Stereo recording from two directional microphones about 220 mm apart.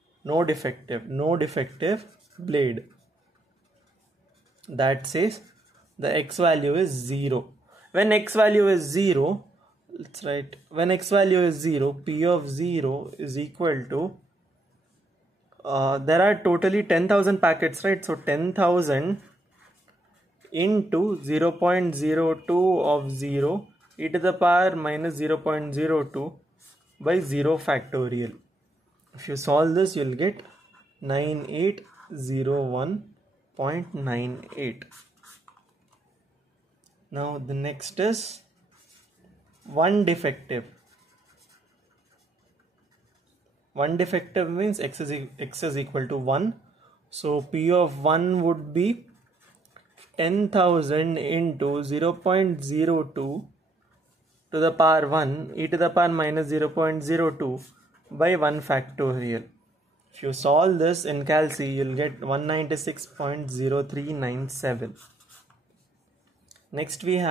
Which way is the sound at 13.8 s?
15° right (ahead or behind).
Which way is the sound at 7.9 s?
10° right (ahead or behind).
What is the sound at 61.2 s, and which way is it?
A man's voice, 15° right (ahead or behind).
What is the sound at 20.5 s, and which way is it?
Speech, 15° right (ahead or behind).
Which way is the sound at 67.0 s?
30° right (ahead or behind).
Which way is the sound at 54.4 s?
15° right (ahead or behind).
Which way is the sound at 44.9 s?
30° right (ahead or behind).